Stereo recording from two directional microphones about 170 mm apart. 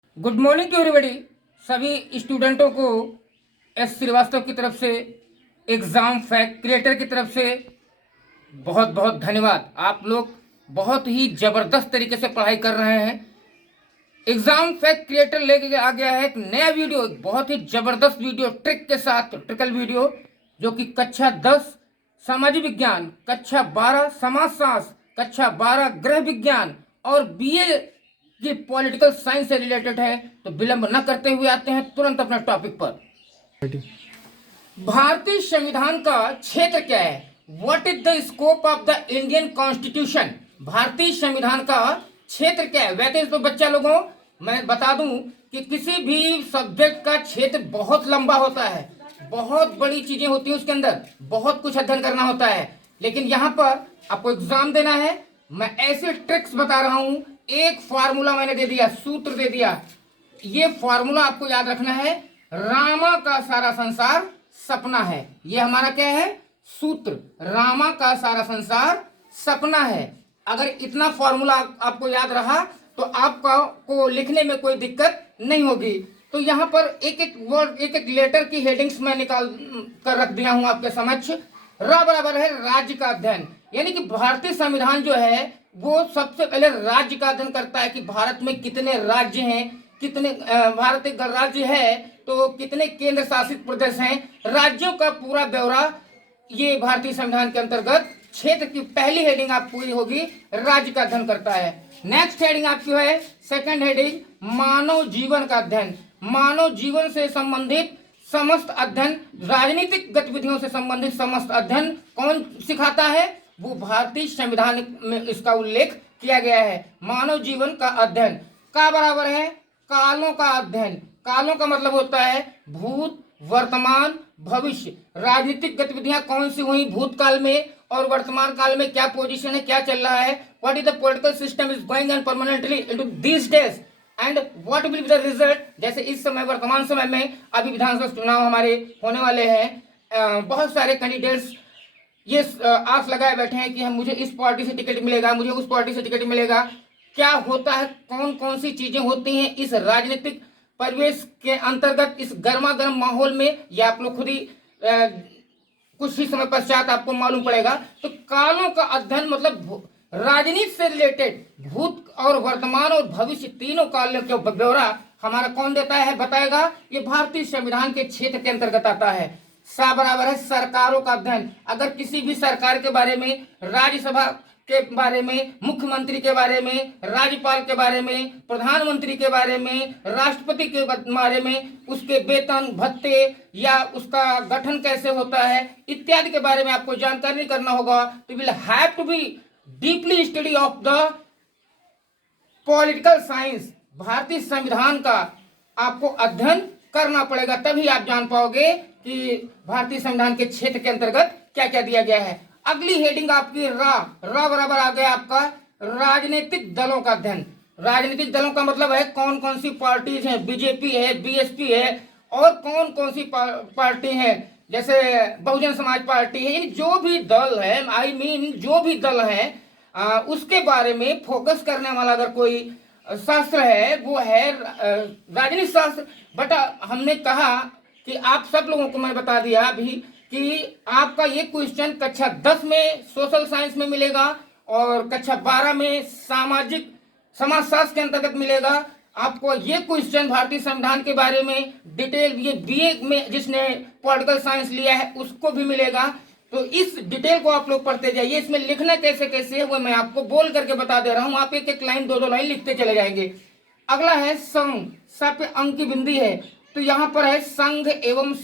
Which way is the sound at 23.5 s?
15° left (ahead or behind).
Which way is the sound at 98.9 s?
15° left (ahead or behind).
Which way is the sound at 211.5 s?
15° left (ahead or behind).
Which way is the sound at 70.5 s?
20° left (ahead or behind).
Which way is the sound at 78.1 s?
15° left (ahead or behind).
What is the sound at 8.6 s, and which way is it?
Speech, 10° left (ahead or behind).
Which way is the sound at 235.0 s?
15° left (ahead or behind).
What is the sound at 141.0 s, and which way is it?
Speech, 15° left (ahead or behind).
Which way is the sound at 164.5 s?
15° left (ahead or behind).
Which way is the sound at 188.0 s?
10° left (ahead or behind).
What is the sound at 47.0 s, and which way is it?
Speech, 15° left (ahead or behind).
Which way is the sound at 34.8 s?
15° left (ahead or behind).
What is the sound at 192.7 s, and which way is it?
Speech, 15° left (ahead or behind).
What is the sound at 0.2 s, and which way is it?
Speech, 15° left (ahead or behind).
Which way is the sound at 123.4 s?
15° left (ahead or behind).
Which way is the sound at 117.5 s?
15° left (ahead or behind).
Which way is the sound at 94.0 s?
15° left (ahead or behind).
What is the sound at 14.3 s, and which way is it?
Speech, 10° left (ahead or behind).